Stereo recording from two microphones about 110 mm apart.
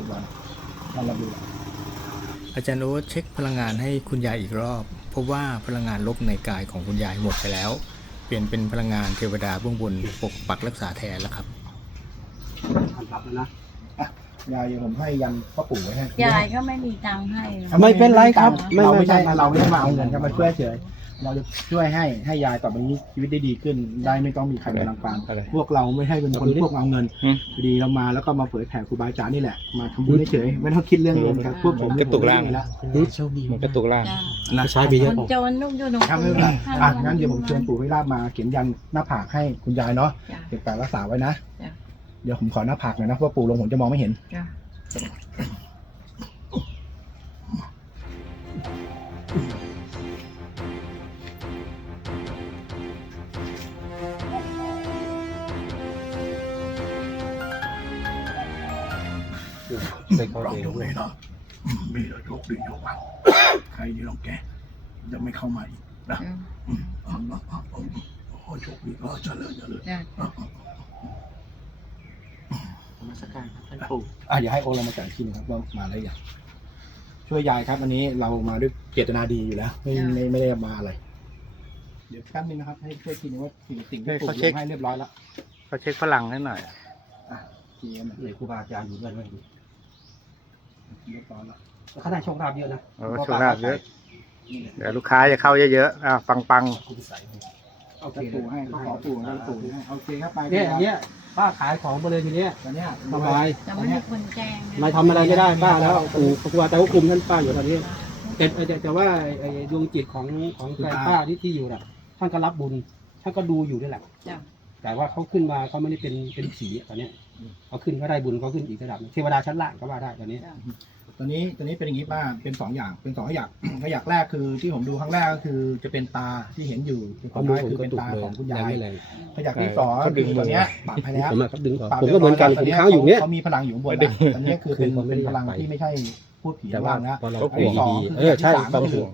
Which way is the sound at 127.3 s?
30° right (ahead or behind).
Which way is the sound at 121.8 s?
40° right (ahead or behind).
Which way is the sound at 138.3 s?
40° right (ahead or behind).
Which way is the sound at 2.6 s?
Centre (ahead or behind).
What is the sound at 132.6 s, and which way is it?
Speech, 35° right (ahead or behind).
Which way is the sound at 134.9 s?
40° right (ahead or behind).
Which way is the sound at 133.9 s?
60° right (ahead or behind).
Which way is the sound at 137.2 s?
60° right (ahead or behind).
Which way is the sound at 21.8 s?
25° right (ahead or behind).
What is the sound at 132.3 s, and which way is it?
A man's voice, 60° right (ahead or behind).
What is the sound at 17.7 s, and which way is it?
Speech, 65° right (ahead or behind).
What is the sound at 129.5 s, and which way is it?
Speech, 60° right (ahead or behind).